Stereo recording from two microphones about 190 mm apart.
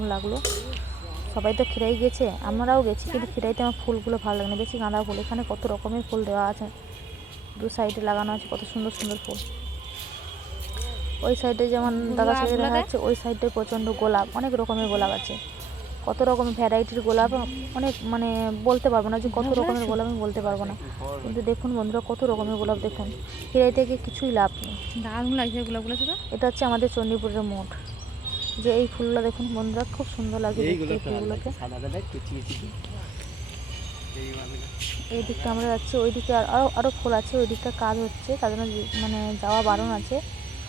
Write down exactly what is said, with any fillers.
লাগলো। সবাই তো খিরাই গেছে, আমরাও গেছি, কিন্তু খিরাইতে আমার ফুলগুলো ভালো লাগে না, বেশি গাঁদা ফুল। এখানে কত রকমের ফুল দেওয়া আছে, দু সাইডে লাগানো আছে কত সুন্দর সুন্দর ফুল। ওই সাইডে যেমন দাদা সাইডে দেখা যাচ্ছে, ওই সাইডে প্রচণ্ড গোলাপ, অনেক রকমের গোলাপ আছে, কত রকমের ভ্যারাইটির গোলাপ, অনেক মানে বলতে পারবো না যে কত রকমের গোলাপ আমি বলতে পারবো না। কিন্তু দেখুন বন্ধুরা কত রকমের গোলাপ, দেখুন খিরাই থেকে কিছুই লাভ নেই। দারুণ লাগছে গোলাপগুলো শুধু। এটা হচ্ছে আমাদের চণ্ডীপুরের মোড়, যে এই ফুলগুলো দেখুন বন্ধুরা খুব সুন্দর লাগে দেখতে ফুলগুলোকে। এই দিকটা আমরা যাচ্ছি, ওই দিকে আরও আরও ফুল আছে, ওই দিকটা কাজ হচ্ছে, তার জন্য মানে যাওয়া বারণ আছে।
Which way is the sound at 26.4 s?
10° right (ahead or behind).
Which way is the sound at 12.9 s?
10° right (ahead or behind).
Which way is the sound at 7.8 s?
10° right (ahead or behind).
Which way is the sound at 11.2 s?
10° right (ahead or behind).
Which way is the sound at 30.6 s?
40° right (ahead or behind).